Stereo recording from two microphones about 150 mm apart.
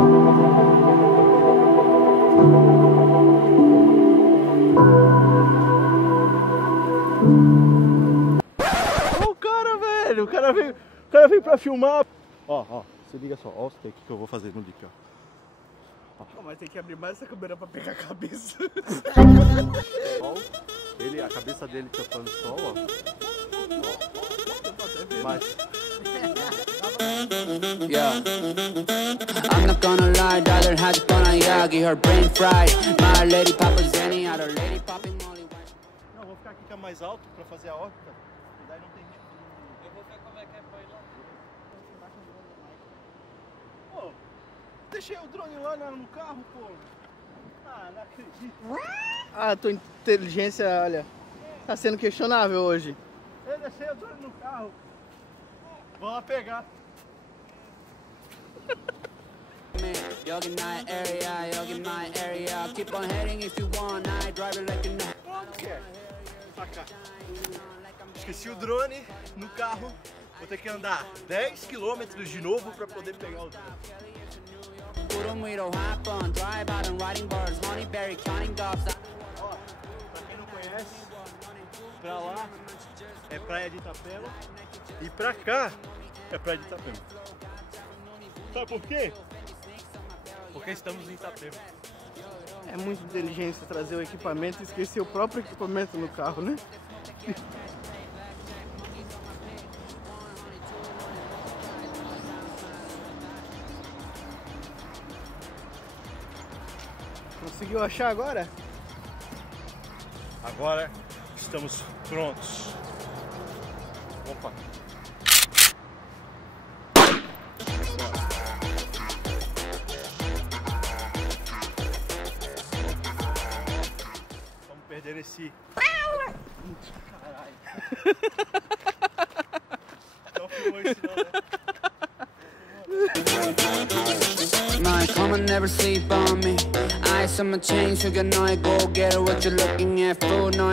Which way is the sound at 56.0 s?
Centre (ahead or behind).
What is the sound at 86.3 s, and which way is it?
Speech, 15° right (ahead or behind).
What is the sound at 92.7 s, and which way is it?
Speech, 5° left (ahead or behind).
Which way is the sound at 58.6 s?
10° left (ahead or behind).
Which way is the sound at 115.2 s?
Centre (ahead or behind).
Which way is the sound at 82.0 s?
Centre (ahead or behind).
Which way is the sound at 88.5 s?
40° right (ahead or behind).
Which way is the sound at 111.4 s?
10° left (ahead or behind).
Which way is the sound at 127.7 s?
5° right (ahead or behind).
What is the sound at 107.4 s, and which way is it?
Speech, 5° left (ahead or behind).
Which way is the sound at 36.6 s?
Centre (ahead or behind).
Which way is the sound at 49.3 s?
15° left (ahead or behind).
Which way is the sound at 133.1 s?
Centre (ahead or behind).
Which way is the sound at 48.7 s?
Centre (ahead or behind).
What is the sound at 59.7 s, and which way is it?
Speech, centre (ahead or behind).